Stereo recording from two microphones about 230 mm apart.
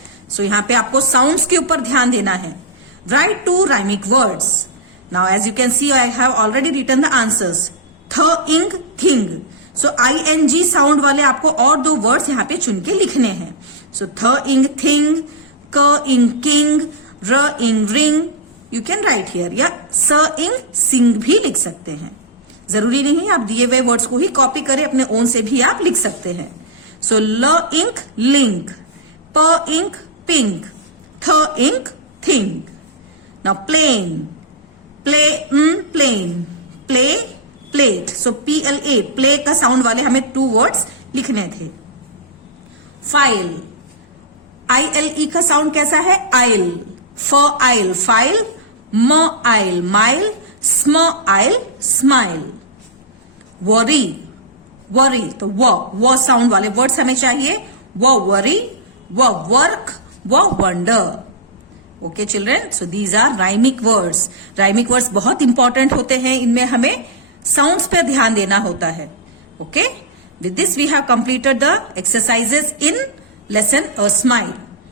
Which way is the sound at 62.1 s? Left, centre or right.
Right.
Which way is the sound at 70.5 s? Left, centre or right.
Right.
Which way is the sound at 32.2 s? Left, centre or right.
Right.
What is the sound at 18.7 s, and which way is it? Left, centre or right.
A man's voice, right.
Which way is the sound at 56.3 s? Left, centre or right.
Right.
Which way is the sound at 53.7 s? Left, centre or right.
Right.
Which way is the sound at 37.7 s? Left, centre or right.
Right.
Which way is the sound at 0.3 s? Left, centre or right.
Right.